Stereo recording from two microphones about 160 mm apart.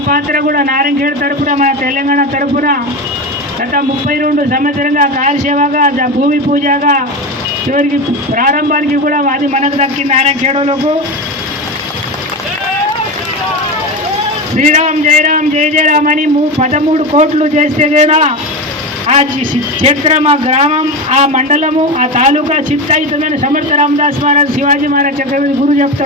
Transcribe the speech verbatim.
పాత్ర కూడా నారాయణఖేడ్ తరపున మన తెలంగాణ తరపున గత ముప్పై రెండు సంవత్సరంగా కార్యసేవగా భూమి పూజగా చివరికి ప్రారంభానికి కూడా అది మనకు దక్కింది నారాయణఖేడ్లకు. శ్రీరామ్ జయరామ్ జయ జయరామ్ అని పదమూడు కోట్లు చేస్తే కూడా ఆ క్షేత్రం, ఆ గ్రామం, ఆ మండలము, ఆ తాలూకా చిత్త అవుతుందని సమర్థ రామదాస్ మహారాజ్ శివాజీ మహారాజ్ చక్రవర్తి గురువు చెప్తాడు.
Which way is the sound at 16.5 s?
45° right (ahead or behind).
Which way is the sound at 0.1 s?
65° right (ahead or behind).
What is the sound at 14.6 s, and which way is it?
A man's voice, 50° right (ahead or behind).